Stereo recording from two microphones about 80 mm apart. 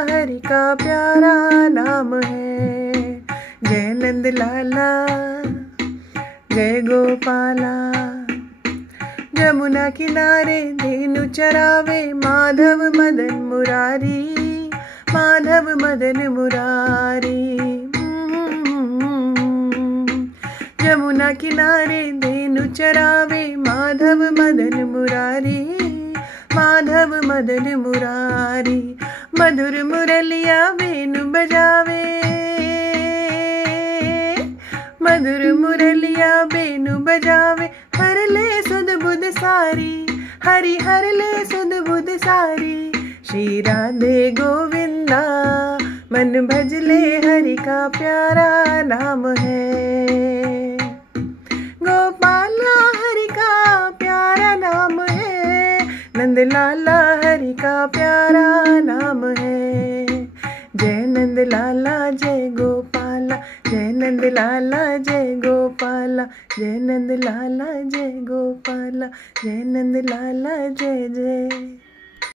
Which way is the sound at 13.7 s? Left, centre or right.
Left.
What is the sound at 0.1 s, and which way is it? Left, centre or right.
Music, left.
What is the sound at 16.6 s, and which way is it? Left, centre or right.
Music, left.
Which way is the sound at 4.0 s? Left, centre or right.
Left.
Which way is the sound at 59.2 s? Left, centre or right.
Left.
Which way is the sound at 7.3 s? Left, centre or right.
Left.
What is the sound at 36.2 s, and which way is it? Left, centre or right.
Music, left.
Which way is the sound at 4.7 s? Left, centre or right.
Left.